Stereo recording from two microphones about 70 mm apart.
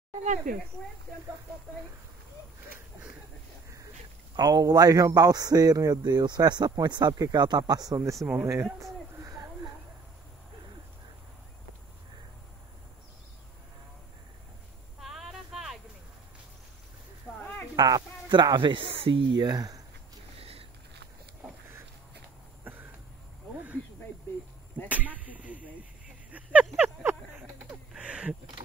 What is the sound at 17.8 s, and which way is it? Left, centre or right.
Speech, right.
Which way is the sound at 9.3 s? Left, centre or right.
Right.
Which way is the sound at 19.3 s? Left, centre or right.
Right.